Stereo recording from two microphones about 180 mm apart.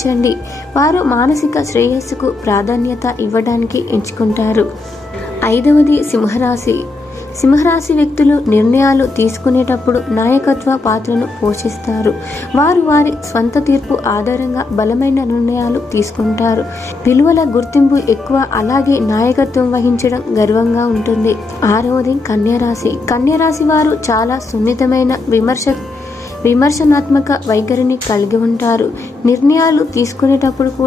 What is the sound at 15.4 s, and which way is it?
A woman's voice, 15° left (ahead or behind).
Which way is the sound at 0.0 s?
20° left (ahead or behind).